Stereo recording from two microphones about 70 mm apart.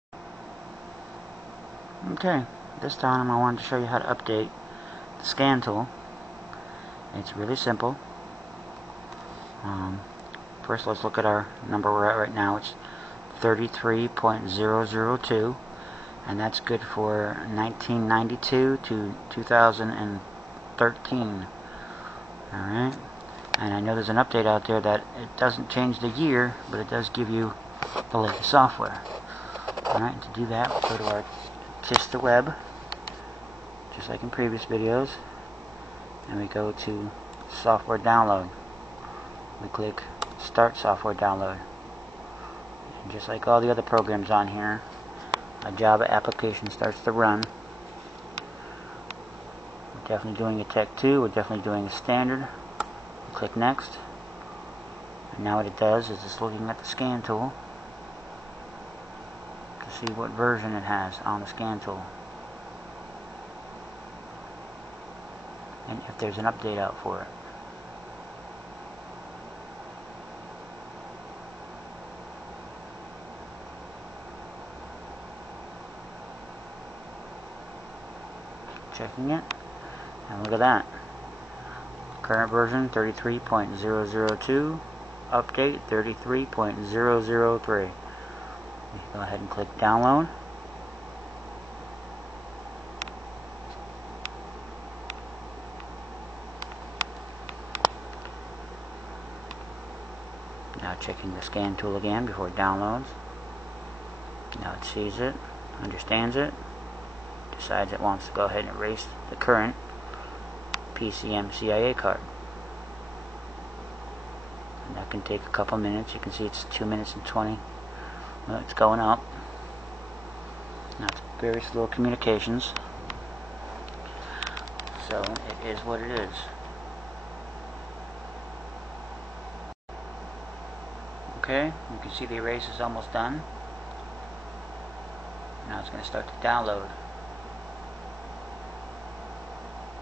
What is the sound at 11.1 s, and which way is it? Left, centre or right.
Speech, centre.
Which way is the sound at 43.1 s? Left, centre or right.
Right.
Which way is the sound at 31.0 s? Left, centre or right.
Centre.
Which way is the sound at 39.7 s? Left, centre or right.
Right.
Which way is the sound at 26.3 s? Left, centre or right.
Centre.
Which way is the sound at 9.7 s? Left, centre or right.
Centre.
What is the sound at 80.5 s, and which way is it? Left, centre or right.
Speech, right.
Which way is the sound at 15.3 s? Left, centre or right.
Centre.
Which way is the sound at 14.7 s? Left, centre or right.
Right.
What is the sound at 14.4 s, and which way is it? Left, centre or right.
Speech, right.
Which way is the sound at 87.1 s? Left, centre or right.
Right.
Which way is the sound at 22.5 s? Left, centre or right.
Centre.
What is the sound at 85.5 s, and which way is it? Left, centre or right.
Speech, left.